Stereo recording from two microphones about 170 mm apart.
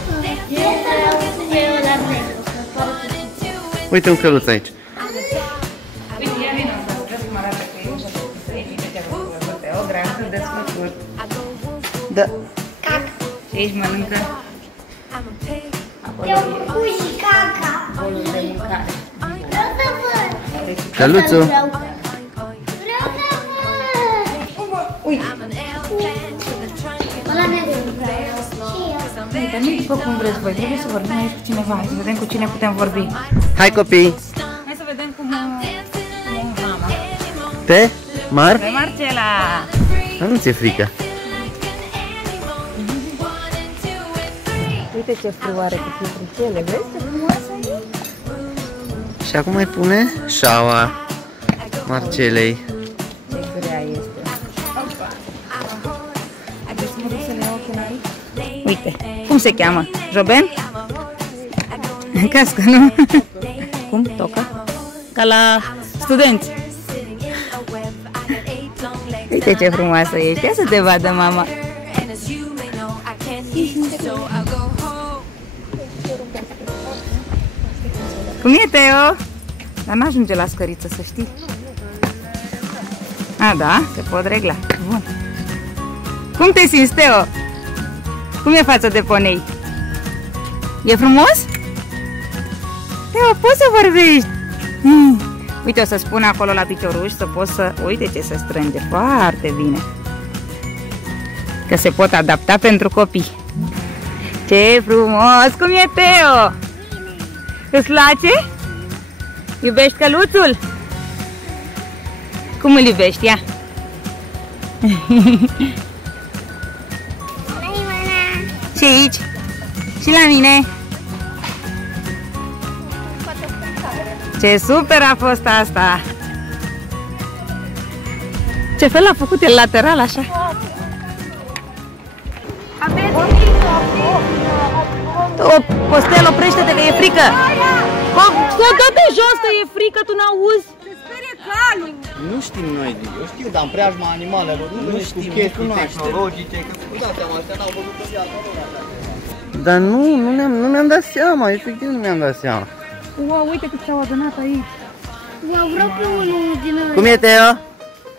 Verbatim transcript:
Uite un căluț aici. Uite, ia vină să vezi cum arată cu ei și să evite te-a făcut pe o grasă desfăcut. Da. Cac. Și aici mănâncă. Acolo e și caca. Bolul de mâncare. Vreau să văd. Căluțul. Vreau să văd. Uite. Ăla negru. Uite, nu după cum vreți voi, trebuie să vorbim aici cu cineva, hai să vedem cu cine putem vorbi. Hai copii! Hai să vedem cum e mama. Pe? Mar? Pe Marcela! Nu ți-e frică. Uite ce frumoare cu pietrichele, vezi ce frumoasă e? Și acum îi pune șaua Marcelei. Ce grea este. Opa! Deci mă duc să le iau ochelari. Uite, cum se cheamă? Joben? Cască, nu? Cum? Tocă? Ca la studenți. Uite ce frumoasă ești. Ia să te vadă mama. Cum e, Teo? Dar n-ajunge la scăriță, să știi. A, da? Se pot regla. Bun. Cum te simți, Teo? Cum e față de ponei? E frumos? Teo, poți să vorbești? Mm. Uite, o să spun acolo la picioruș să poți să... Uite ce se strânge, foarte bine. Că se pot adapta pentru copii. Ce frumos! Cum e, Teo? Îți place? Iubești căluțul? Cum îl iubești, ia? Și aici? Și la mine? Ce super a fost asta! Ce fel a făcut el lateral așa? O, Postel, oprește-te că e frică! Să dă-te jos că e frică, tu n-auzi? Se sperie calul! Nu știm noi, eu știu, dar în preajma animalelor, nu știu chestii tehnologice, că nu dați seama, astea n-au văzut pe viața lor. Dar nu, nu mi-am nu mi-am dat seama, efectiv nu mi-am dat seama. Wow, uite cât s-au adunat aici. Wow, vreau pe unul din ăla. Cum e, Teo?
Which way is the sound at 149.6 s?
20° left (ahead or behind).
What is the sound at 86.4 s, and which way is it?
Speech, 20° left (ahead or behind).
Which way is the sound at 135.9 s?
15° left (ahead or behind).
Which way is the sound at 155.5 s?
50° right (ahead or behind).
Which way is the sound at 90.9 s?
20° left (ahead or behind).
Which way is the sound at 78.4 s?
15° left (ahead or behind).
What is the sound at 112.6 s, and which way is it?
Speech, 5° left (ahead or behind).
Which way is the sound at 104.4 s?
10° right (ahead or behind).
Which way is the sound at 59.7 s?
Centre (ahead or behind).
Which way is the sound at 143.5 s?
55° right (ahead or behind).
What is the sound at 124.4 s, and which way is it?
Speech, 15° left (ahead or behind).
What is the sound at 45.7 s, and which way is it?
Speech, centre (ahead or behind).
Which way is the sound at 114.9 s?
Centre (ahead or behind).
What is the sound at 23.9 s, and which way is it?
Music, centre (ahead or behind).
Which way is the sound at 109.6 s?
10° right (ahead or behind).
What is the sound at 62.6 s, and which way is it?
Speech, 15° left (ahead or behind).